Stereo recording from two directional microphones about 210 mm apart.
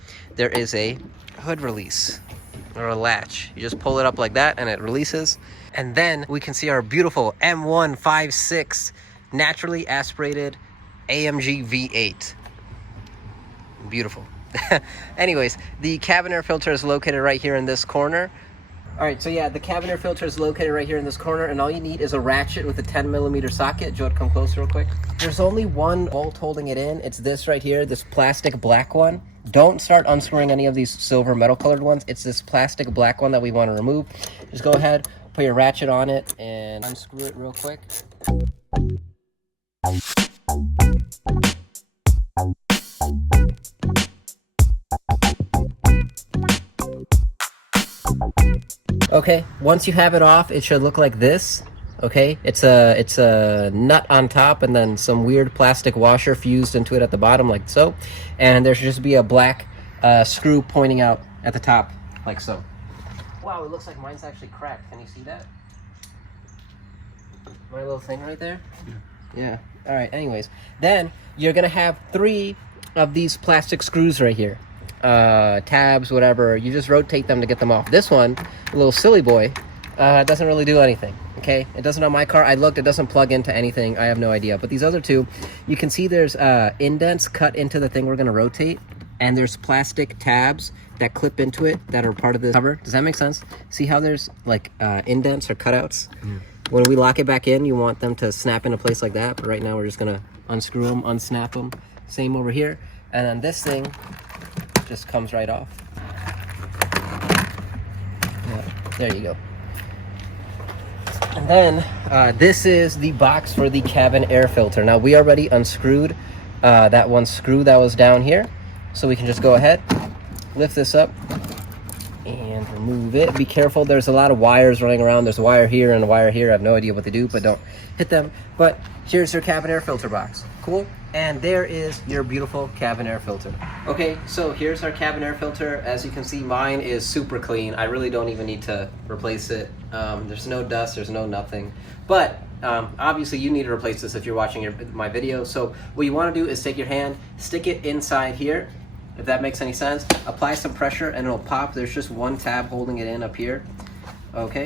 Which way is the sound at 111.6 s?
35° right (ahead or behind).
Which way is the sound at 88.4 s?
50° right (ahead or behind).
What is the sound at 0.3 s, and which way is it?
Speech, centre (ahead or behind).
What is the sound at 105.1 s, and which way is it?
Speech, 35° right (ahead or behind).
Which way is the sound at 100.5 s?
40° right (ahead or behind).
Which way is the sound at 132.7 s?
10° right (ahead or behind).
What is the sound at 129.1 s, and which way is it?
Speech, 15° right (ahead or behind).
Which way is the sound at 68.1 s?
20° right (ahead or behind).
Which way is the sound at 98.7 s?
45° right (ahead or behind).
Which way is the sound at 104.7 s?
15° right (ahead or behind).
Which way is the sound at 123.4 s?
35° right (ahead or behind).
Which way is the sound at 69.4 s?
45° right (ahead or behind).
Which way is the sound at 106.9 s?
10° right (ahead or behind).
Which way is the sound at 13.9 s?
5° right (ahead or behind).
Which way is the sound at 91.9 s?
40° right (ahead or behind).